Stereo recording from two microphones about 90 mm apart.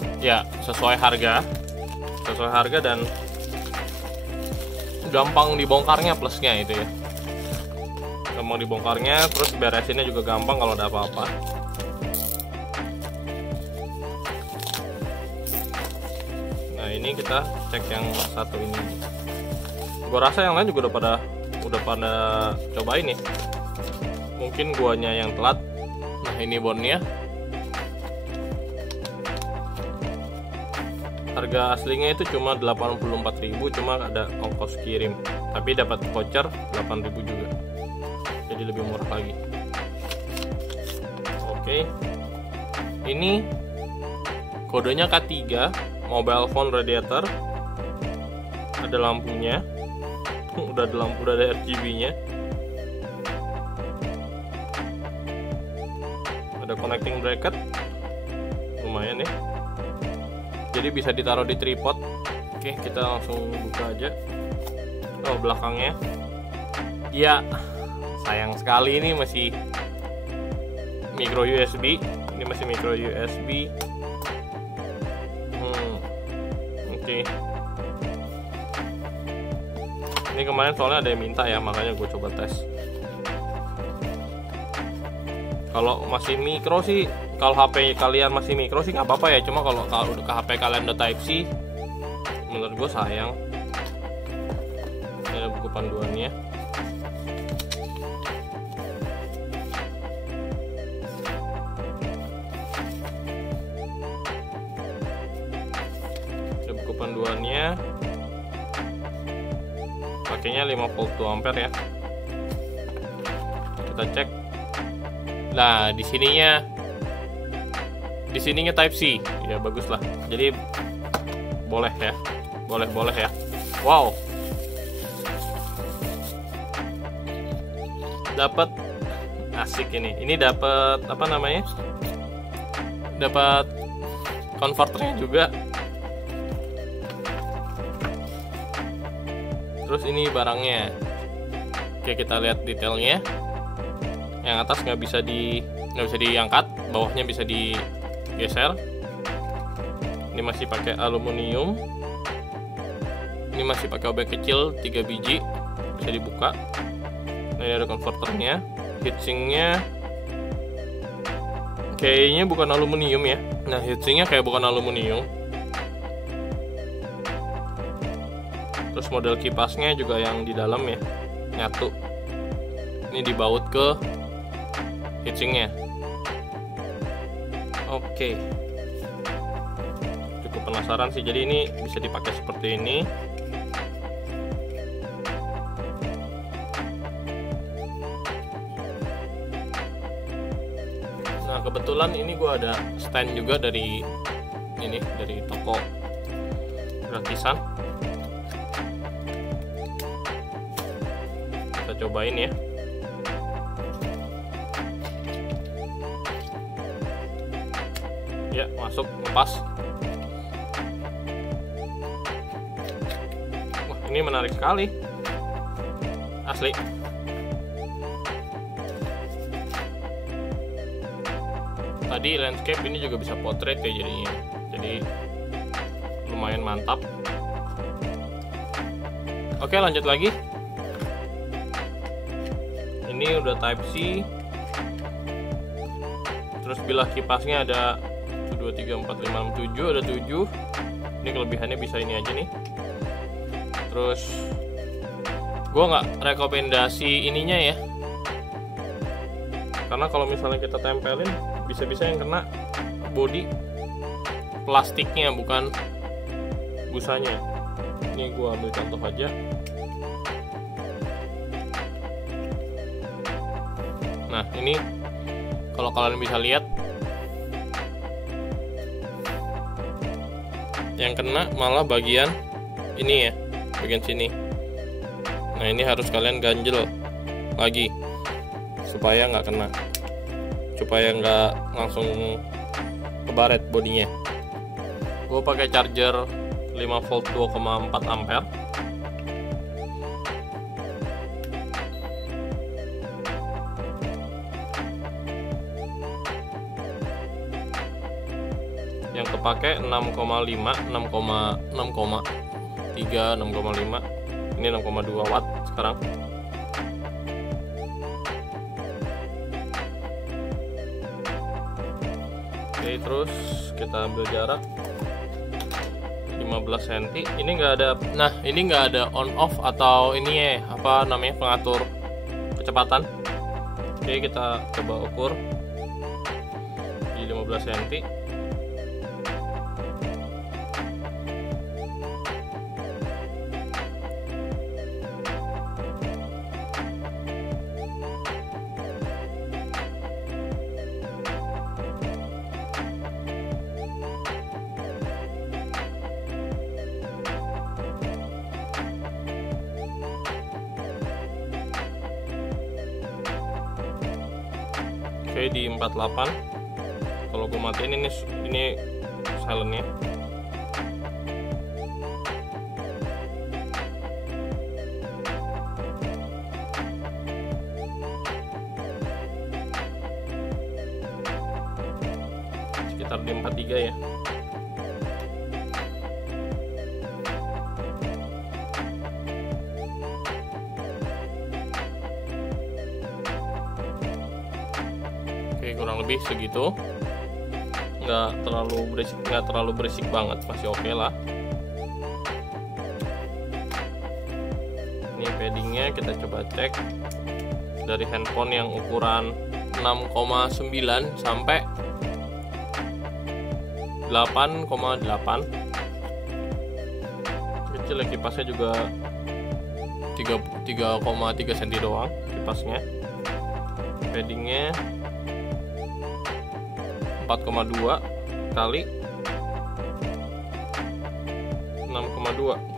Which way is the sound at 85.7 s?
10° right (ahead or behind).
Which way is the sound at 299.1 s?
5° right (ahead or behind).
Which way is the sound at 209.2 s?
5° left (ahead or behind).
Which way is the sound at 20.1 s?
15° right (ahead or behind).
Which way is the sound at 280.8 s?
20° right (ahead or behind).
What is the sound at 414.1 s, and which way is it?
Speech, 10° right (ahead or behind).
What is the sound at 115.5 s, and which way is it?
Speech, 10° right (ahead or behind).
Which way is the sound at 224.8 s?
10° right (ahead or behind).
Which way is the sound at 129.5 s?
5° right (ahead or behind).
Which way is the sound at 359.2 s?
Centre (ahead or behind).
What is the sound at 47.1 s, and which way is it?
Speech, 20° right (ahead or behind).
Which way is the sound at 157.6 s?
10° right (ahead or behind).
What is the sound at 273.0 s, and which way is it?
Music, 5° left (ahead or behind).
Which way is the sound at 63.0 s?
15° right (ahead or behind).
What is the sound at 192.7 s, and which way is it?
Speech, centre (ahead or behind).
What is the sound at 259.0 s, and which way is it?
Speech, 50° right (ahead or behind).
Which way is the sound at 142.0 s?
20° left (ahead or behind).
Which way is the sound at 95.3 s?
5° right (ahead or behind).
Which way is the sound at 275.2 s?
Centre (ahead or behind).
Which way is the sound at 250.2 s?
35° right (ahead or behind).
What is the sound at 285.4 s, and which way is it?
Speech, 25° right (ahead or behind).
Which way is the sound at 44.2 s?
10° right (ahead or behind).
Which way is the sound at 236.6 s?
Centre (ahead or behind).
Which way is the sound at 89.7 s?
5° right (ahead or behind).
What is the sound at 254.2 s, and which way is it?
Speech, centre (ahead or behind).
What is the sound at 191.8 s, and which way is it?
Speech, 10° right (ahead or behind).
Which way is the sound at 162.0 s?
10° right (ahead or behind).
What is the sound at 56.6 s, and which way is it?
Speech, 20° right (ahead or behind).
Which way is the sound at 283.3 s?
35° right (ahead or behind).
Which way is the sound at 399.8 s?
10° right (ahead or behind).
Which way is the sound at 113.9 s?
10° right (ahead or behind).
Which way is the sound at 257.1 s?
30° right (ahead or behind).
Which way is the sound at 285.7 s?
5° right (ahead or behind).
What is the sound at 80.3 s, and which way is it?
Speech, 20° right (ahead or behind).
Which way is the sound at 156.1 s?
10° right (ahead or behind).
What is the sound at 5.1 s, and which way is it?
Speech, 5° right (ahead or behind).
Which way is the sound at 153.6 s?
Centre (ahead or behind).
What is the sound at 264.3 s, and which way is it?
Speech, 5° right (ahead or behind).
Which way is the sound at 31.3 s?
15° right (ahead or behind).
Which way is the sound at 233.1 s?
5° left (ahead or behind).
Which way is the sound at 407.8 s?
5° right (ahead or behind).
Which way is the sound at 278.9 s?
35° right (ahead or behind).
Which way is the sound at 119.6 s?
15° right (ahead or behind).